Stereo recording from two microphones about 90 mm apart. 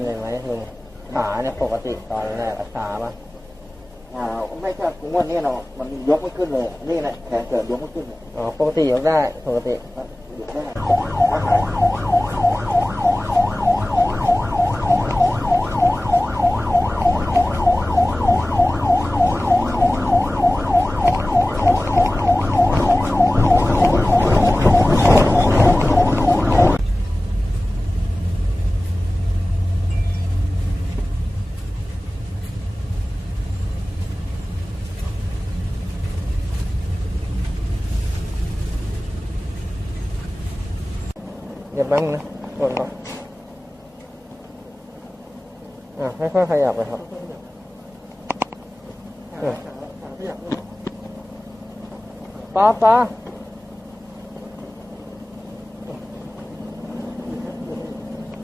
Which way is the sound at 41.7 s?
30° right (ahead or behind).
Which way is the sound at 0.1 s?
35° right (ahead or behind).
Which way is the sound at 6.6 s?
35° left (ahead or behind).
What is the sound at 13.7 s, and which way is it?
Emergency vehicle, 30° right (ahead or behind).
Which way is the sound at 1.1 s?
30° right (ahead or behind).